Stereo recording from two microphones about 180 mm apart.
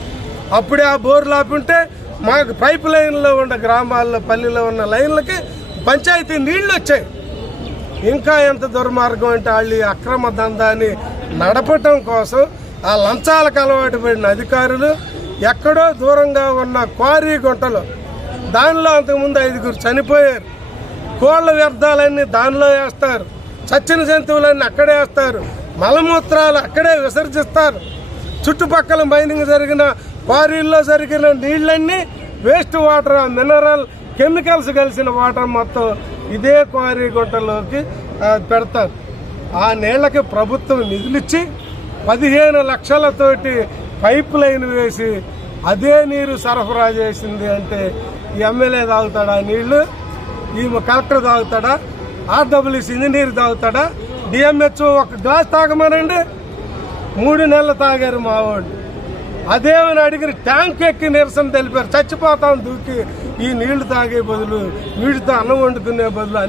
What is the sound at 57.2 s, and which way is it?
A man's voice, 10° right (ahead or behind).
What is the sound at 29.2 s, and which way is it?
Speech, 20° right (ahead or behind).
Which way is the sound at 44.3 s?
5° right (ahead or behind).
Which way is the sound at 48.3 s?
10° right (ahead or behind).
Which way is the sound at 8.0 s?
Centre (ahead or behind).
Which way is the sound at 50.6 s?
5° right (ahead or behind).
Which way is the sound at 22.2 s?
5° right (ahead or behind).